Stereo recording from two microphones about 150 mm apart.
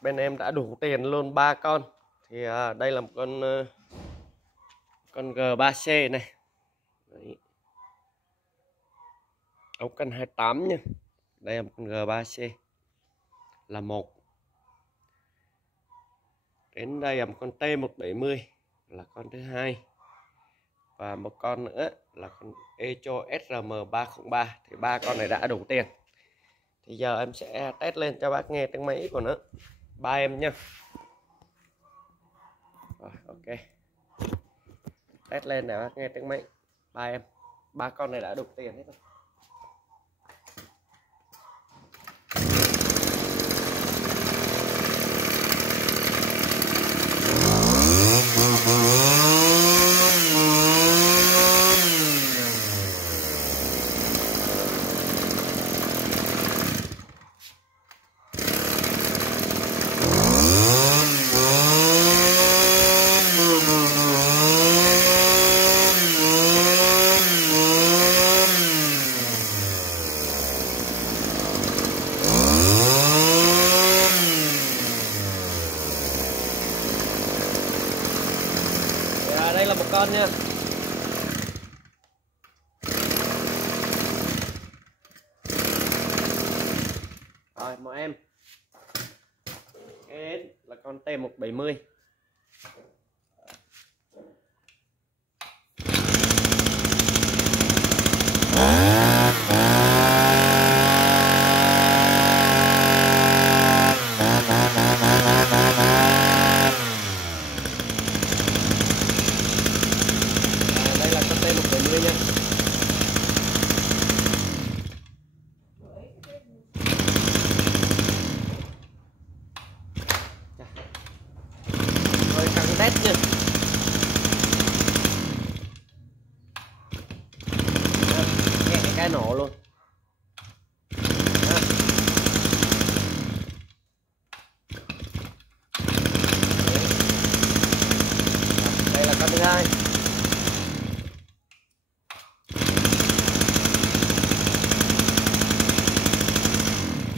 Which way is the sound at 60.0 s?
15° right (ahead or behind).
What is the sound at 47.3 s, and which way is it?
Chainsaw, 15° right (ahead or behind).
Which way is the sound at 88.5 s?
40° right (ahead or behind).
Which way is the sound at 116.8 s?
10° right (ahead or behind).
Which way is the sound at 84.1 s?
20° right (ahead or behind).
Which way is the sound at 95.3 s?
5° right (ahead or behind).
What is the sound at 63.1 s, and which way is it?
Chainsaw, 15° right (ahead or behind).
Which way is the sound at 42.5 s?
15° right (ahead or behind).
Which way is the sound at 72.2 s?
15° right (ahead or behind).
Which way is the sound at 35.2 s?
20° right (ahead or behind).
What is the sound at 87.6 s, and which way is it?
Speech, 25° right (ahead or behind).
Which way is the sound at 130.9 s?
5° right (ahead or behind).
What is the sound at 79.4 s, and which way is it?
Vehicle, 40° right (ahead or behind).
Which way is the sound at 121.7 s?
10° right (ahead or behind).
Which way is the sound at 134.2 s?
10° right (ahead or behind).